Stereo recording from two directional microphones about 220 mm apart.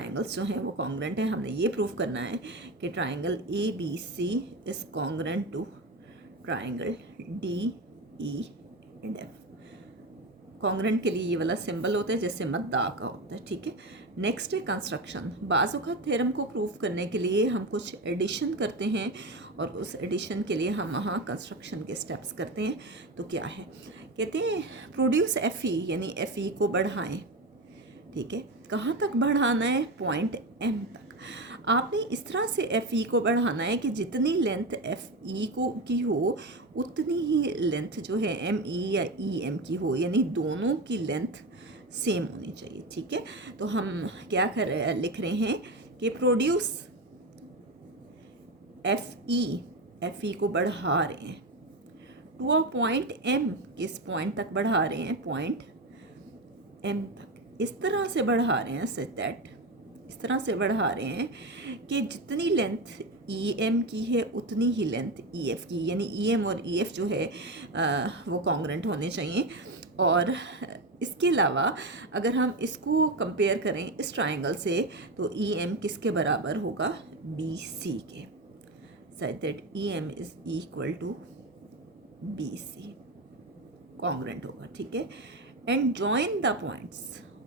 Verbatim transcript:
Triangles जो हैं वो कॉन्ग्रेंट हैं। हमने ये प्रूव करना है कि triangle A B C is congruent to triangle D E and F. Congruent के लिए ये वाला सिंबल होता है जैसे मद्दा का होता है, ठीक है। नेक्स्ट है कंस्ट्रक्शन। बाज़ औक़ात थ्योरम को प्रूव करने के लिए हम कुछ एडिशन करते हैं और उस एडिशन के लिए हम वहाँ कंस्ट्रक्शन के स्टेप्स करते हैं। तो क्या है, कहते हैं प्रोड्यूस एफ ई, यानी एफ ई को बढ़ाएं, ठीक है। कहाँ तक बढ़ाना है, पॉइंट एम तक। आपने इस तरह से एफ ई को बढ़ाना है कि जितनी लेंथ एफ ई को की हो उतनी ही लेंथ जो है एम ई या ई एम की हो, यानी दोनों की लेंथ सेम होनी चाहिए, ठीक है। तो हम क्या कर लिख रहे हैं कि produce F E, F E को बढ़ा रहे हैं टू अ पॉइंट एम, किस पॉइंट तक बढ़ा रहे हैं, पॉइंट एम तक। इस तरह से बढ़ा रहे हैं सच दैट, इस तरह से बढ़ा रहे हैं कि जितनी लेंथ ई एम की है उतनी ही लेंथ ई एफ की, यानी ई एम और ई एफ जो है आ, वो कॉन्ग्रेंट होने चाहिए। और इसके अलावा अगर हम इसको कंपेयर करें इस ट्राइंगल से तो ई एम किसके बराबर होगा, बी सी के, such that E M is equal to B C, congruent होगा, ठीक है। And join the points,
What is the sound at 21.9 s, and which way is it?
A woman's voice, 55° right (ahead or behind).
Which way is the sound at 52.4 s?
55° right (ahead or behind).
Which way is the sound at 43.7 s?
55° right (ahead or behind).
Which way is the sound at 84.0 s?
50° right (ahead or behind).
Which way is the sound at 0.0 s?
50° right (ahead or behind).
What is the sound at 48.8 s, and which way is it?
A woman's voice, 50° right (ahead or behind).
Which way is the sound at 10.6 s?
55° right (ahead or behind).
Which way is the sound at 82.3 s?
50° right (ahead or behind).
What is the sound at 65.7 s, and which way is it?
Speech, 55° right (ahead or behind).